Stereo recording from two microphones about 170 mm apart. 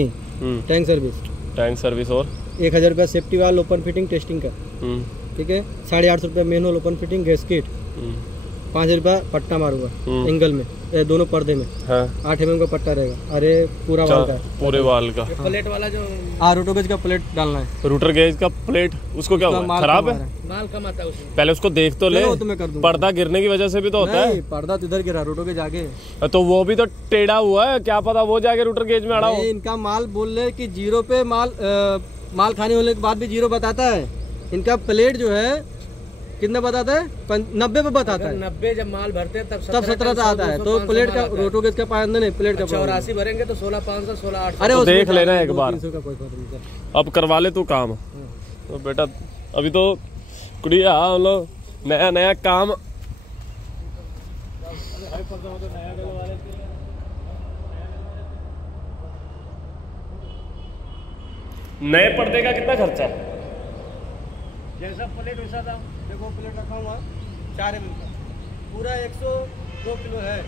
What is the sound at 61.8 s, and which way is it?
A man's voice, 10° left (ahead or behind).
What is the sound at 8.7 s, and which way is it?
A man's voice, 45° right (ahead or behind).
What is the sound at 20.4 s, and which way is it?
Speech, 90° left.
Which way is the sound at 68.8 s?
50° left (ahead or behind).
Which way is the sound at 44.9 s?
10° left (ahead or behind).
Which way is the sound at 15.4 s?
65° left (ahead or behind).